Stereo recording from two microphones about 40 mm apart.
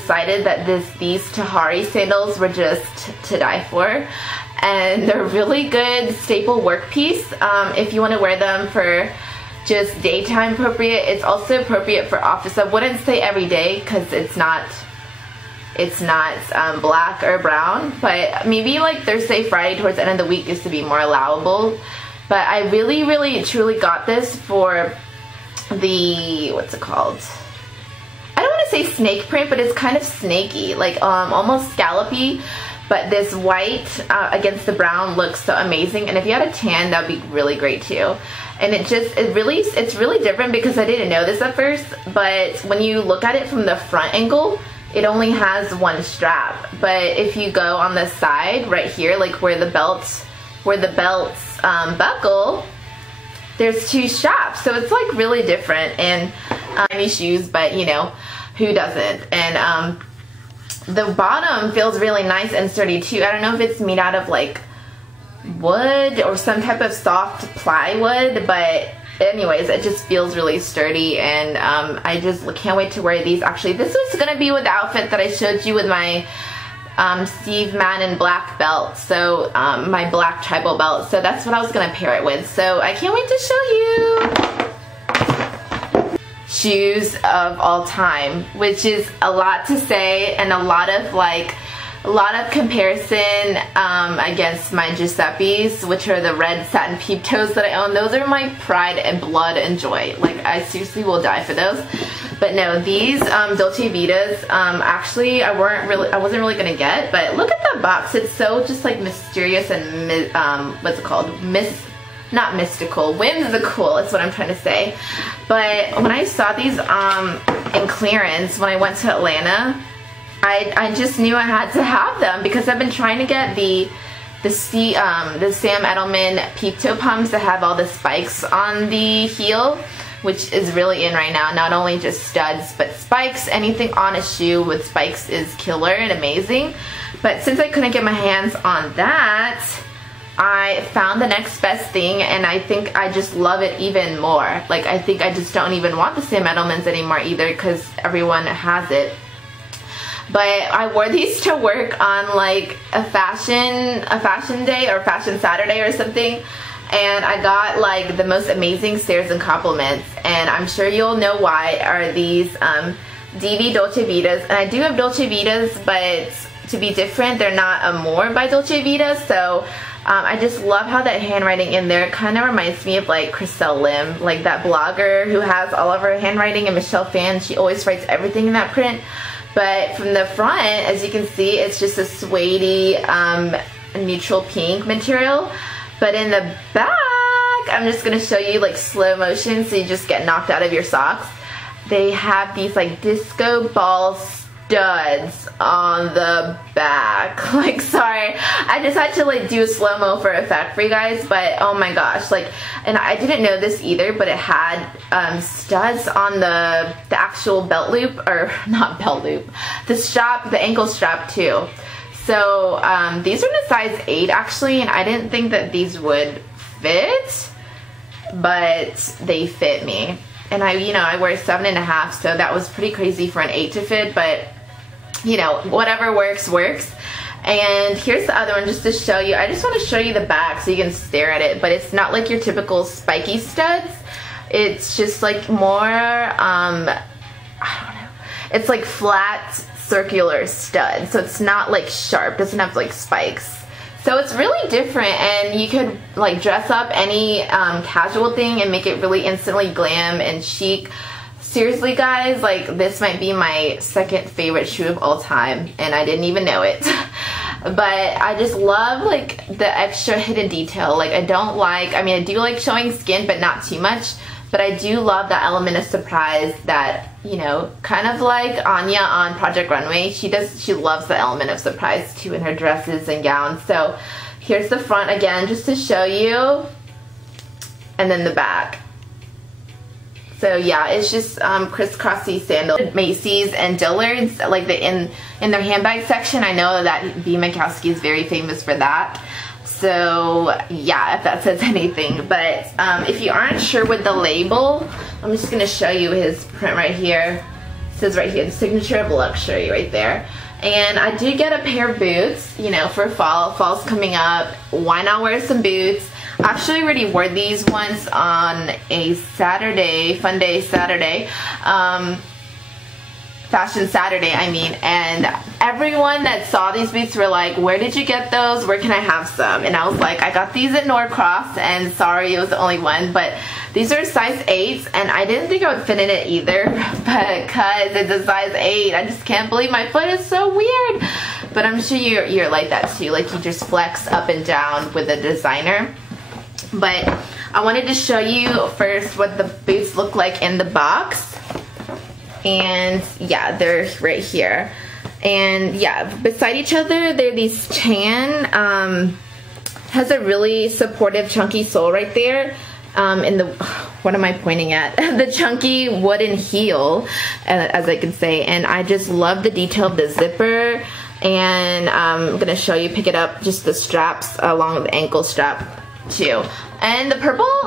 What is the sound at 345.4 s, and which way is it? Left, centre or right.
A woman's voice, right.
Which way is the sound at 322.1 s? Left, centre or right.
Right.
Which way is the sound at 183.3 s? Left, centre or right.
Right.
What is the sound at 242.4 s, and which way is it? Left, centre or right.
A woman's voice, centre.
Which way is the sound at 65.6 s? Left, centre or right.
Right.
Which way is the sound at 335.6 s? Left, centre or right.
Right.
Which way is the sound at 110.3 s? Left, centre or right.
Right.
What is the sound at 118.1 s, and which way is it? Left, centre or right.
A woman's voice, right.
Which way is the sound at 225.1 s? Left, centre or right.
Right.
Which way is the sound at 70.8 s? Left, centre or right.
Centre.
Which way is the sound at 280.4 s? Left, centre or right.
Right.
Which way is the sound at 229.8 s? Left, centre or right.
Right.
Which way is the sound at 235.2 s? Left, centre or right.
Centre.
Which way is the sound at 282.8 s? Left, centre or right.
Right.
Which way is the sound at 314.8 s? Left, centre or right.
Centre.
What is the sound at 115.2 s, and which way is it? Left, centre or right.
A woman's voice, right.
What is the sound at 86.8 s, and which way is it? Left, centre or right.
A woman's voice, right.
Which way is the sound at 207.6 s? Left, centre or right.
Centre.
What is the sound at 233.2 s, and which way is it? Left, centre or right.
Speech, centre.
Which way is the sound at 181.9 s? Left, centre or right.
Centre.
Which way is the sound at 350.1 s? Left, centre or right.
Right.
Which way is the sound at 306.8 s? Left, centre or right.
Right.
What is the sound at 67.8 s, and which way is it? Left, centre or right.
Speech, right.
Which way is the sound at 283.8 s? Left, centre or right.
Centre.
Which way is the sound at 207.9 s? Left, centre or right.
Right.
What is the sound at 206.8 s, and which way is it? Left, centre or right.
Music, right.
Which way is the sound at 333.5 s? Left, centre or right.
Centre.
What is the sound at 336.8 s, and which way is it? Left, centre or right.
A woman's voice, centre.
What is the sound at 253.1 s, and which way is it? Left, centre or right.
Speech, centre.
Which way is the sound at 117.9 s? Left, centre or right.
Centre.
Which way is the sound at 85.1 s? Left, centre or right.
Centre.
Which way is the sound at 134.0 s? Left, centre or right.
Right.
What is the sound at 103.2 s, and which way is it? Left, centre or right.
A woman's voice, centre.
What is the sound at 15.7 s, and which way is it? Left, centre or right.
A woman's voice, right.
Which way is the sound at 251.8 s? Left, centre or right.
Right.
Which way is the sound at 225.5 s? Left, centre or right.
Right.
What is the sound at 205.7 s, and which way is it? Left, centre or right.
Speech, centre.